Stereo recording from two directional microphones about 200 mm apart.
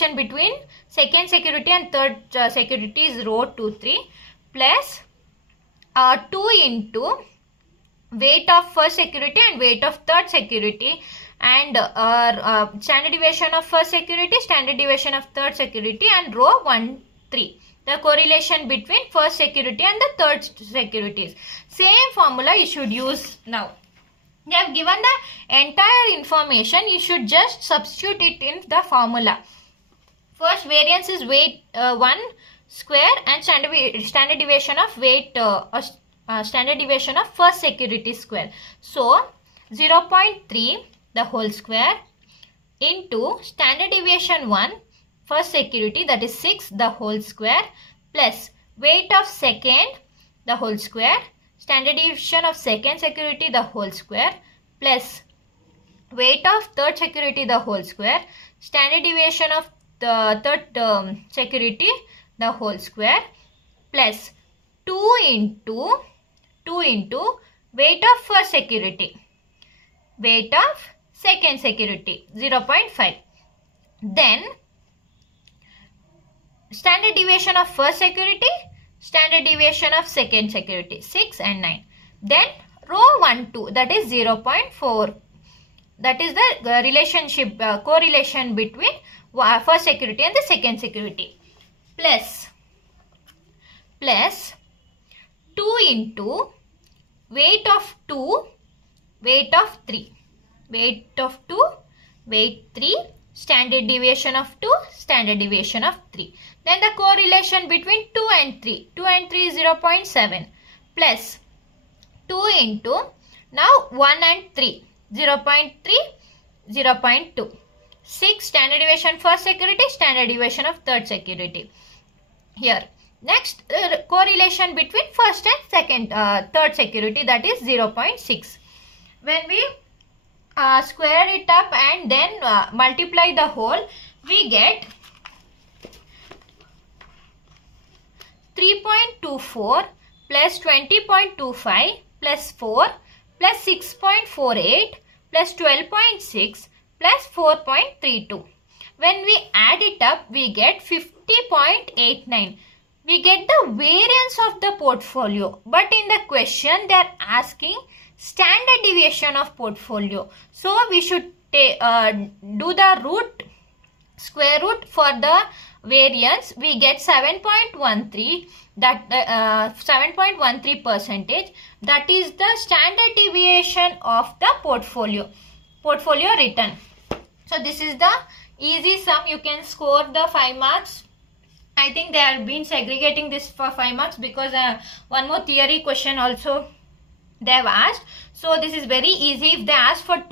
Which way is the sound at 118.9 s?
15° left (ahead or behind).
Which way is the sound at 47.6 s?
20° left (ahead or behind).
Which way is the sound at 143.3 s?
15° left (ahead or behind).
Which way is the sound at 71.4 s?
15° left (ahead or behind).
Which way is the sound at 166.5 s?
15° left (ahead or behind).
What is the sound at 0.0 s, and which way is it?
A woman's voice, 20° left (ahead or behind).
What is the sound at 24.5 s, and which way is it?
A woman's voice, 10° left (ahead or behind).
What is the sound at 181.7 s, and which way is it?
A woman's voice, 10° left (ahead or behind).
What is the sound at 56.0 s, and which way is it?
A woman's voice, 10° left (ahead or behind).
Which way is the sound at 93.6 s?
20° left (ahead or behind).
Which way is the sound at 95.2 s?
20° left (ahead or behind).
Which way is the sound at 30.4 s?
10° left (ahead or behind).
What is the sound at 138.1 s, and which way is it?
A child's voice, 15° left (ahead or behind).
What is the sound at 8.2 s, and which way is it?
A woman's voice, 15° left (ahead or behind).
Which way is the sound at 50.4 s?
20° left (ahead or behind).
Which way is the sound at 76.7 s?
15° left (ahead or behind).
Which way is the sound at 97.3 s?
20° left (ahead or behind).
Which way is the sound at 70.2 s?
15° left (ahead or behind).